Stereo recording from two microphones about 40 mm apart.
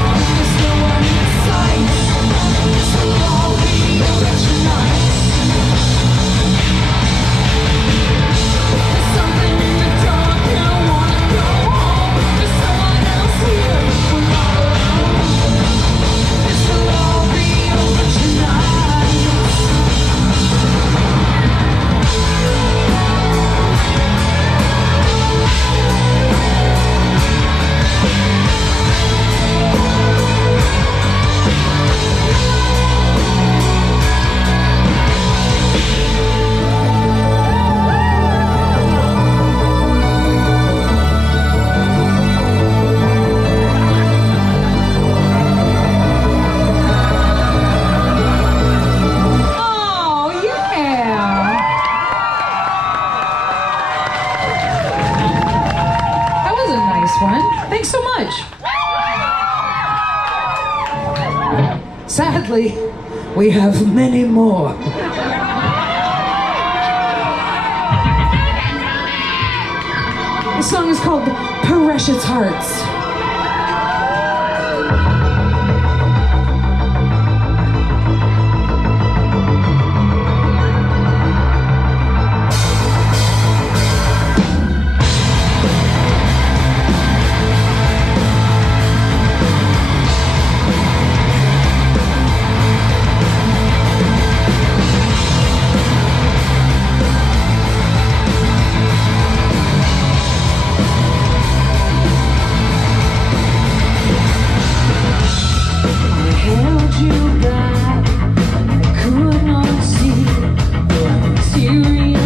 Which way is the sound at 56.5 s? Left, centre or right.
Centre.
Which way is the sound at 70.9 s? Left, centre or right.
Centre.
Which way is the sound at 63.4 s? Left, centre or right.
Centre.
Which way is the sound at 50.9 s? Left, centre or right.
Right.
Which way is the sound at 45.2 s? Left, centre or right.
Centre.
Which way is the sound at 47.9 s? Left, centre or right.
Centre.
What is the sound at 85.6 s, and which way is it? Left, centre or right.
Music, centre.